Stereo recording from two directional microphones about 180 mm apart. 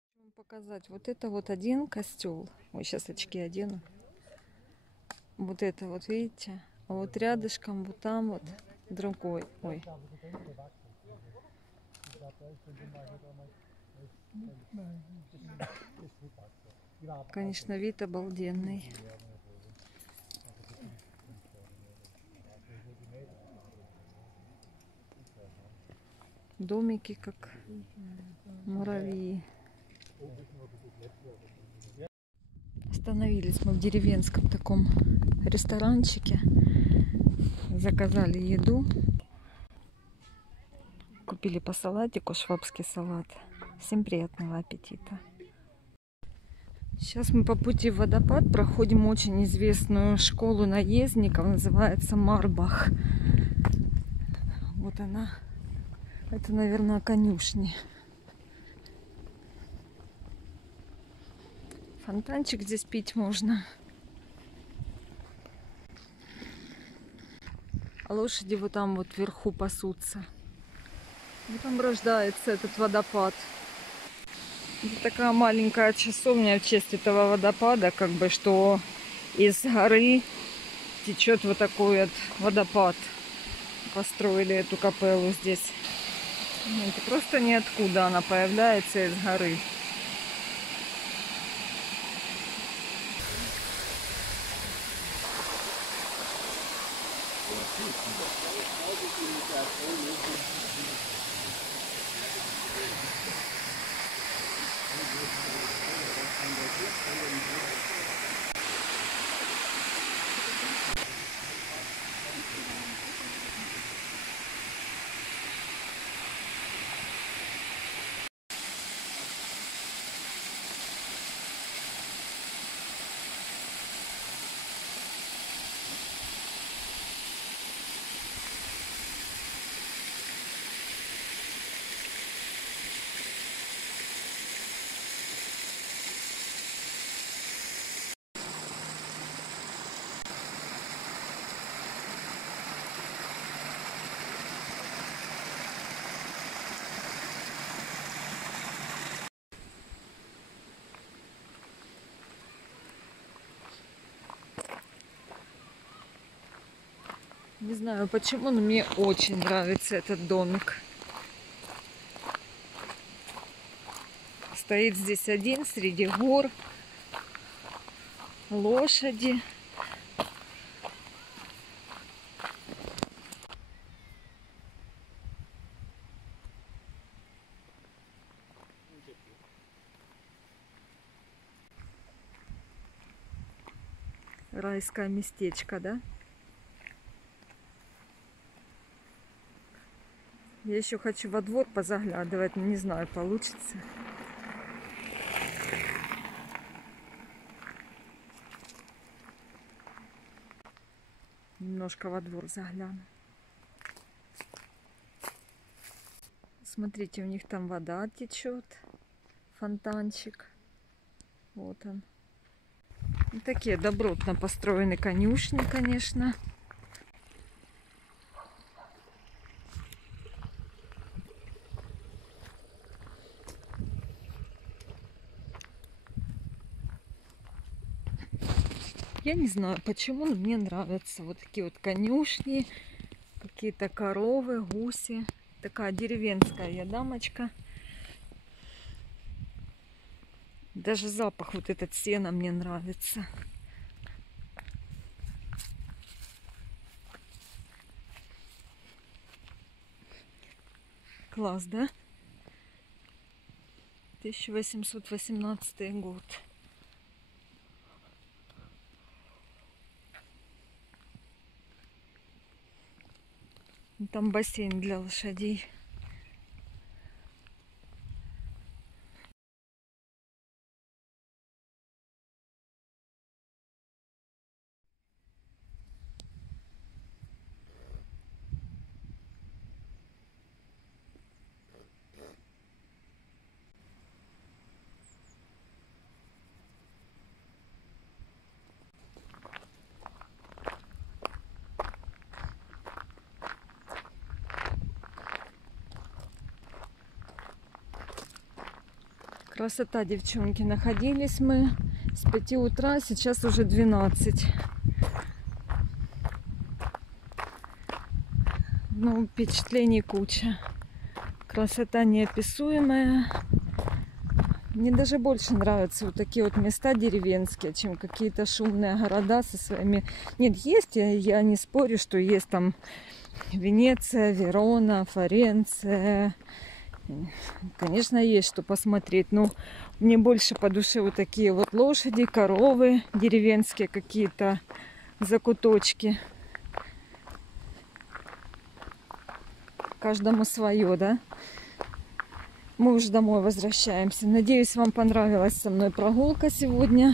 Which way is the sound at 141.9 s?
15° right (ahead or behind).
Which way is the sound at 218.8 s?
5° right (ahead or behind).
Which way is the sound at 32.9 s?
5° left (ahead or behind).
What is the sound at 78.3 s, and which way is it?
Speech, 25° left (ahead or behind).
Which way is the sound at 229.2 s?
5° left (ahead or behind).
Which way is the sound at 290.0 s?
10° right (ahead or behind).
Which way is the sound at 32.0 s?
20° right (ahead or behind).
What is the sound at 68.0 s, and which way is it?
Speech, 5° right (ahead or behind).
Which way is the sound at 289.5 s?
Centre (ahead or behind).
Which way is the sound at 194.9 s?
35° left (ahead or behind).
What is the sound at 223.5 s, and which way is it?
Vehicle, centre (ahead or behind).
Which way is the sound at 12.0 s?
5° left (ahead or behind).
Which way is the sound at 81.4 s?
20° left (ahead or behind).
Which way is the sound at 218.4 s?
Centre (ahead or behind).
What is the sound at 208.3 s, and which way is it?
Speech, centre (ahead or behind).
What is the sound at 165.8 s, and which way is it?
Speech, 15° left (ahead or behind).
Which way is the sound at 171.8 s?
5° right (ahead or behind).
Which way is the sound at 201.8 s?
10° left (ahead or behind).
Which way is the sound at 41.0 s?
5° left (ahead or behind).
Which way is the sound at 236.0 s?
15° left (ahead or behind).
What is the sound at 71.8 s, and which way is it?
Speech, 5° right (ahead or behind).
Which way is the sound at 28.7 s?
5° right (ahead or behind).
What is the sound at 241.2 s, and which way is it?
Speech, 15° left (ahead or behind).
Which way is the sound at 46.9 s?
Centre (ahead or behind).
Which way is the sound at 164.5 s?
15° left (ahead or behind).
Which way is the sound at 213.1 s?
Centre (ahead or behind).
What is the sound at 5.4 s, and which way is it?
Speech, centre (ahead or behind).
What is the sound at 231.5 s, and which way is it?
Speech, 5° left (ahead or behind).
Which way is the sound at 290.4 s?
5° right (ahead or behind).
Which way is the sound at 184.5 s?
Centre (ahead or behind).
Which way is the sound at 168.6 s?
5° right (ahead or behind).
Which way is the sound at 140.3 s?
20° right (ahead or behind).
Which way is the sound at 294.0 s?
Centre (ahead or behind).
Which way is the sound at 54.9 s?
Centre (ahead or behind).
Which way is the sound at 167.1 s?
5° right (ahead or behind).